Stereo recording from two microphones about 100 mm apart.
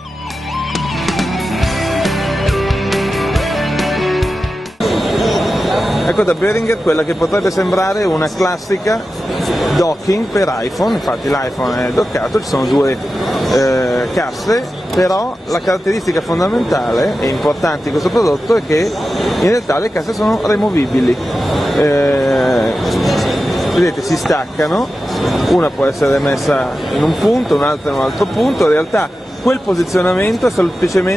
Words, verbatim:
Ecco, da Behringer quella che potrebbe sembrare una classica docking per iPhone, infatti l'iPhone è doccato, ci sono due eh, casse, però la caratteristica fondamentale e importante di questo prodotto è che in realtà le casse sono removibili, eh, vedete, si staccano, una può essere messa in un punto, un'altra in un altro punto, in realtà quel posizionamento è semplicemente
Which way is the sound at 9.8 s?
35° left (ahead or behind).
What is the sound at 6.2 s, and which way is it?
A man's voice, 30° left (ahead or behind).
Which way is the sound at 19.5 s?
30° left (ahead or behind).